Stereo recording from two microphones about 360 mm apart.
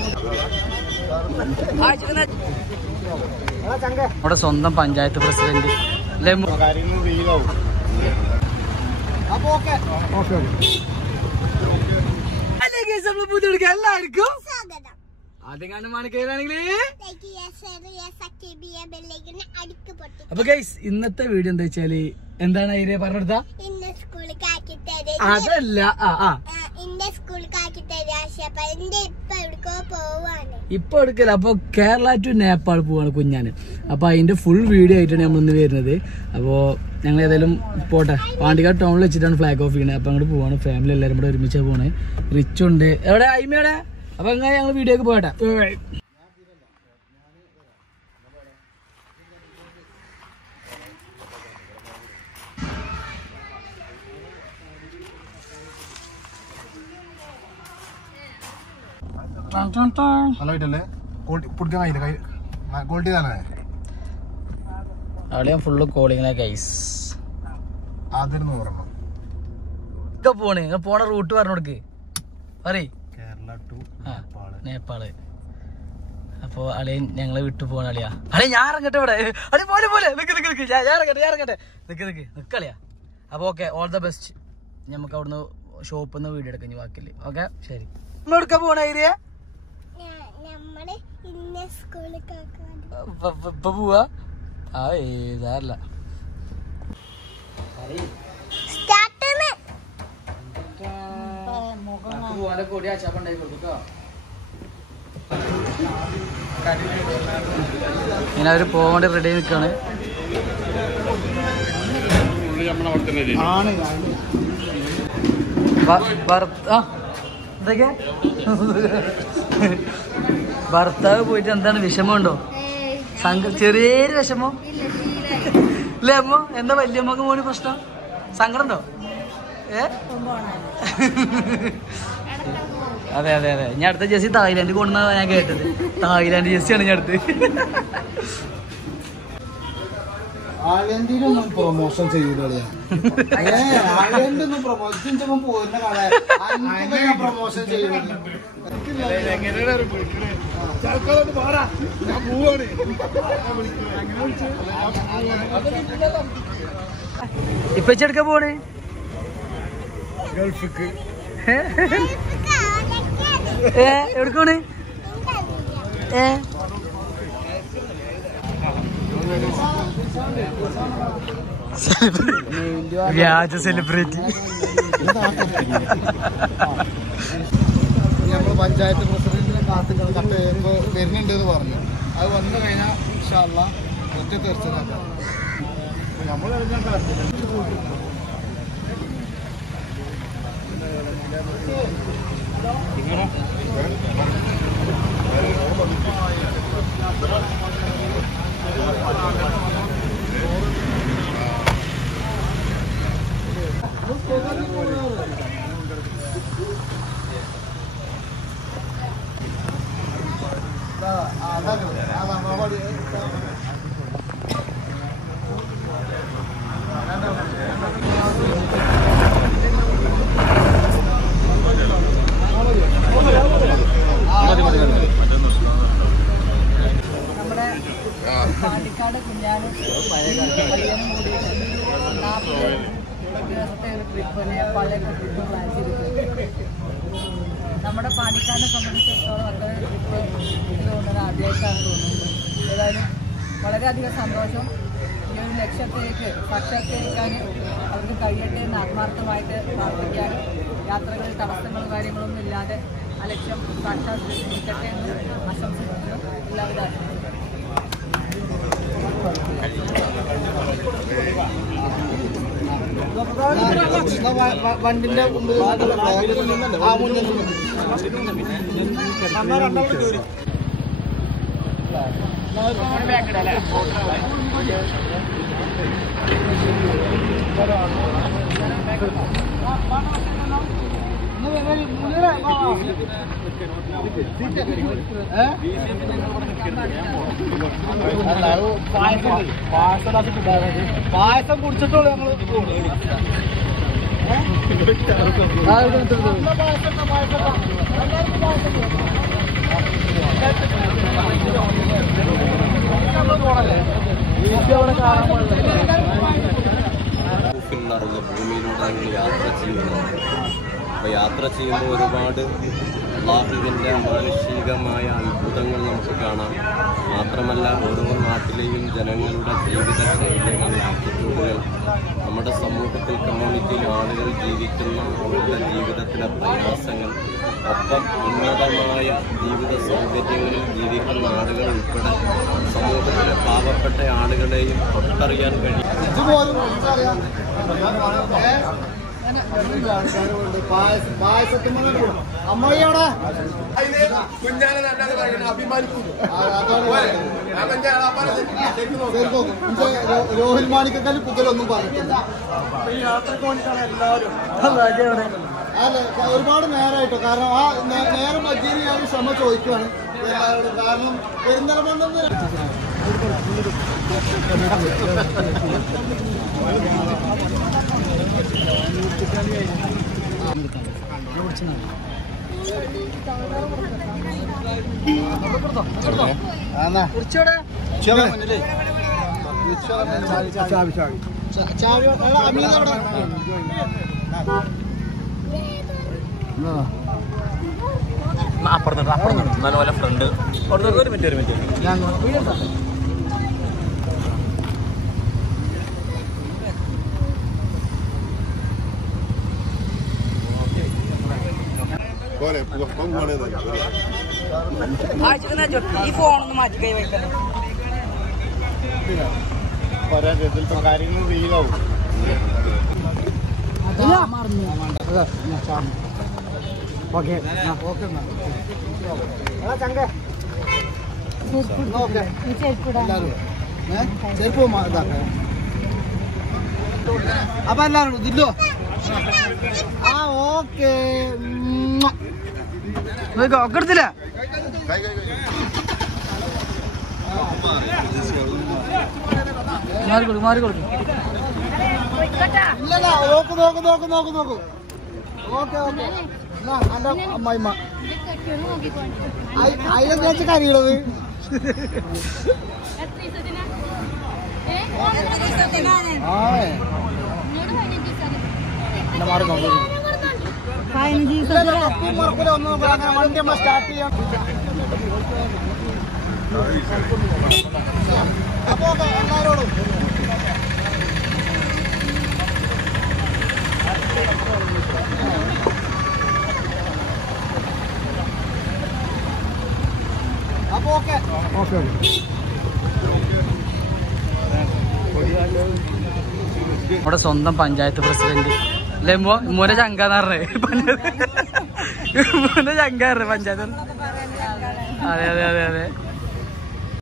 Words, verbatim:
നമ്മുടെ സ്വന്തം പഞ്ചായത്ത് പ്രസിഡന്റ് എല്ലാവർക്കും അപ്പൊ ഗൈസ് ഇന്നത്തെ വീഡിയോ എന്താ വെച്ചാല് എന്താണ് അതിനെ പറഞ്ഞെടുത്ത അതല്ല ഇപ്പൊ എടുക്കല അപ്പൊ കേരള ടു നേപ്പാൾ പോവാണ് കുഞ്ഞാന്. അപ്പൊ അതിന്റെ ഫുൾ വീഡിയോ ആയിട്ടാണ് നമ്മൾ ഇന്ന് വരുന്നത്. അപ്പോ ഞങ്ങൾ ഏതായാലും പോട്ടെ, പാണ്ടിക്കാട് ടൗണിൽ വെച്ചിട്ടാണ് ഫ്ലാഗ് ഓഫ് ചെയ്യണത്. അപ്പൊ അങ്ങോട്ട് പോവാണ്, ഫാമിലി എല്ലാരും കൂടെ ഒരുമിച്ച് പോണേ. റിച്ച് ഉണ്ട് എവിടെ അയിമയുടെ. അപ്പൊ അങ്ങനെ ഞങ്ങൾ വീഡിയോക്ക് പോട്ടെ. ഫുള്ള് കോളിങ്ങിനെ ഗൈസ് പോണേ പോണ റൂട്ട് പറഞ്ഞു കൊടുക്ക് പറയ്. കേരള ടു നേപ്പാള്. അപ്പൊ അളിയൻ ഞങ്ങളെ വിട്ടു പോണ അളിയാ. അളിയ ഞാൻ ഇറങ്ങട്ടെ ഇവിടെ. അളി പോലെ പോലെ നിക്ക് നിക്ക് നിക്ക് ഞാൻ ഇറങ്ങട്ടെ ഞാൻ ഇറങ്ങട്ടെ നിക്ക് നിക്ക് നിക്കളിയാ. അപ്പൊ ഓക്കെ, ഓൾ ദ ബെസ്റ്റ്. നമുക്ക് അവിടുന്ന് ഷോപ്പിൽ നിന്ന് വീഡിയോ എടുക്കാം ബാക്കില്. ഓക്കെ ശരി. നമ്മൾ എടുക്കാൻ പോണ ഏരിയ പോവാ. ആ ഏതാല്ല ഇങ്ങനെ അവര് പോകാൻ വേണ്ടി റെഡി നിൽക്കാണ്. എന്തൊക്കെയാ ഭർത്താവ് പോയിട്ട് എന്താണ് വിഷമമുണ്ടോ? സങ്ക ചെറിയൊരു വിഷമോ ഇല്ലേ അമ്മ? എന്താ വല്യമ്മക്ക് മോന് പ്രശ്നം? സങ്കടം ഉണ്ടോ? ഏ അതെ അതെ അതെ. ഞാൻ അടുത്ത ജെസ്സി തായ്ലാൻഡ് കൊണ്ടുവന്നതാണ് ഞാൻ കേട്ടത്. തായ്ലാൻഡ് ജെസ്സിയാണ് ഞാൻ അടുത്ത്. പ്രൊമോഷൻ ചെയ്യൂല പ്രൊമോഷൻ ചെയ്യൂല. ഇപ്പൊ ചെടുക്ക പോണേ ഗൾഫിക്ക്. ഏ എവിടേക്കാണ്? ഏ വ്യാജ സെലിബ്രിറ്റി. നമ്മൾ പഞ്ചായത്ത് പ്രസിഡന്റിനെ കാത്ത് കത്ത് വരുന്നുണ്ട് എന്ന് പറഞ്ഞു. അത് വന്നു കഴിഞ്ഞാൽ ഇൻഷാ അല്ലാഹ് ഒറ്റ തീർച്ചയാക്കാം. നമ്മൾ പാണ്ടിക്കാട് കുഞ്ഞാനും പയ്യനും കൂടി ദിവസത്തെ ഒരു ട്രിപ്പ് നേപ്പാളിലേക്ക് ട്രിപ്പ് പ്ലാൻ ചെയ്തിട്ടുണ്ട്. നമ്മുടെ പാണ്ടിക്കാടിനെ സംബന്ധിച്ചിടത്തോളം അത്ര ട്രിപ്പ് എനിക്ക് തോന്നുന്നത് ആദ്യമായിട്ടാണ് തോന്നുന്നത്. ഏതായാലും വളരെയധികം സന്തോഷം. ഈ ഒരു ലക്ഷ്യത്തിലേക്ക് സാക്ഷാത്കരിക്കാൻ അവർക്ക് കഴിയട്ടെ എന്ന് ആത്മാർത്ഥമായിട്ട് പ്രാർത്ഥിക്കാനും യാത്രകളിൽ തടസ്സങ്ങളും കാര്യങ്ങളൊന്നും ഇല്ലാതെ ആ ലക്ഷ്യം സാക്ഷാത്കരിക്കട്ടെ എന്ന് ആശംസിക്കുന്നു. വണ്ടിന്റെ പായസം കുടിച്ചിട്ടുള്ളൂ ഞങ്ങള് ുന്ന ഭൂമിയിലൂടെ യാത്ര ചെയ്യുന്നത്. അപ്പോൾ യാത്ര ചെയ്യുമ്പോൾ ഒരുപാട് അല്ലാഹുവിൻ്റെ മാനുഷികമായ അത്ഭുതങ്ങൾ നമുക്ക് കാണാം. മാത്രമല്ല ഓരോ നാട്ടിലെയും ജനങ്ങളുടെ ജീവിത ശൈലികൾ, ആറ്റിറ്റ്യൂഡുകൾ, നമ്മുടെ സമൂഹത്തിൽ കമ്മ്യൂണിറ്റിയിൽ ആളുകൾ ജീവിക്കുന്ന അവരുടെ ജീവിതത്തിലെ പ്രയാസങ്ങൾ, ഒപ്പം ഉന്നതമായ ജീവിത സൗകര്യങ്ങളിൽ ജീവിക്കുന്ന ആളുകൾ ഉൾപ്പെടെ സമൂഹത്തിലെ പാവപ്പെട്ട ആളുകളെയും തൊട്ടറിയാൻ കഴിയും. അമ്മയോടെ കുഞ്ഞാനെ നല്ലത് പറയുന്നത് അഭിമാനിക്കുന്നു. രോഹിൽ മാണിക്കൽ പുകലൊന്നും പറഞ്ഞിട്ടില്ല. ഈ യാത്രക്ക് വേണ്ടിയിട്ടാണ് എല്ലാവരും അല്ലെ ഒരുപാട് നേരമായിട്ടോ. കാരണം ആ നേരം മധ്യയിൽ ഞാൻ ക്ഷമ ചോദിക്കുകയാണ് എല്ലാവരോടും. കാരണം പെരിന്തൽമണ്ണ അപ്പുറത്തുണ്ട് അപ്പുറത്തുണ്ട് എന്നാലും പോലെ ഫ്രണ്ട് ഒരു മിനിറ്റ് ഒരു മിനിറ്റ് ഈ ഫോണൊന്ന് മാറ്റി കൈ വയ്ക്കല്ലേ. കാര്യങ്ങൾ വീലാവും. ഓക്കെ ചെരുപ്പ് അപ്പൊ എല്ലാരും ഇതില്ലോ. ആ ഓക്കെ ഒക്കെ എടുത്തില്ല. മാറിക്കൊടു മാറിക്കൊടു ഇല്ലല്ല. നോക്ക് നോക്ക് നോക്ക് നോക്ക് നോക്കൂ. ഓക്കെ ഓക്കെ എന്റെ അമ്മായിമ്മ അയ്യം തേച്ച് കറിയുള്ളത്. മാറി നോക്കൂ. വണ്ടി നമ്മൾ സ്റ്റാർട്ട് ചെയ്യാം. അപ്പൊ എല്ലാവരോടും അപ്പൊ ഓക്കെ ഓക്കെ നമ്മുടെ സ്വന്തം പഞ്ചായത്ത് പ്രസിഡന്റ് അല്ലേ മോനെ ചങ്കാന്ന് പറഞ്ഞേ. മോനെ ചങ്കാറ് പഞ്ചായത്ത്. അതെ അതെ അതെ അതെ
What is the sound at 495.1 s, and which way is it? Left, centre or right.
A man's voice, centre.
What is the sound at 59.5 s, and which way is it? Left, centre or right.
Speech, centre.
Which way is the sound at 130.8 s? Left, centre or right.
Centre.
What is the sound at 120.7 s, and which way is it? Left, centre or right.
A man's voice, centre.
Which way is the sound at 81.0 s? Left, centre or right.
Centre.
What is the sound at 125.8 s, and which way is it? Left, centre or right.
A man's voice, centre.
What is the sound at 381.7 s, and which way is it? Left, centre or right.
Speech, centre.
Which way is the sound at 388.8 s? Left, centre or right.
Centre.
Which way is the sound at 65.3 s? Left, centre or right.
Left.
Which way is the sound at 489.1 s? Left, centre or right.
Centre.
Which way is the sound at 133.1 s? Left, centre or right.
Centre.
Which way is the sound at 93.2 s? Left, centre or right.
Centre.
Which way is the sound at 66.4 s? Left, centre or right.
Centre.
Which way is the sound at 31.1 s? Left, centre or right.
Centre.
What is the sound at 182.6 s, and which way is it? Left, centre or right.
Speech, left.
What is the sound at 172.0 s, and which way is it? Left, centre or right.
Speech, centre.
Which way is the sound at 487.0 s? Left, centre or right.
Centre.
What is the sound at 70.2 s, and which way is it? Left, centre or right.
A man's voice, centre.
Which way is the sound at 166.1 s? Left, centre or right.
Centre.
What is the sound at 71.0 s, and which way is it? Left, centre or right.
A man's voice, centre.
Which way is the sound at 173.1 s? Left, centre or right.
Centre.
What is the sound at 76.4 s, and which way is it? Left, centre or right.
Speech, centre.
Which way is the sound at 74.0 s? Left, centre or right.
Centre.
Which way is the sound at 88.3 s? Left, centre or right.
Centre.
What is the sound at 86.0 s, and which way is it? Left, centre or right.
Speech, centre.